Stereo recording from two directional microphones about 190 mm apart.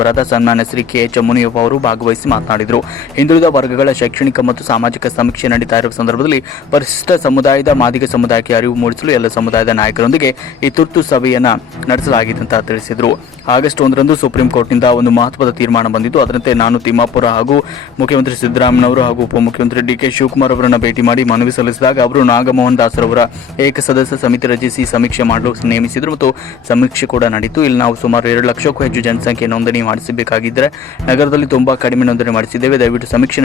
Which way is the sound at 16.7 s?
25° left (ahead or behind).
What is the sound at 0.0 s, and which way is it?
Speech, 20° left (ahead or behind).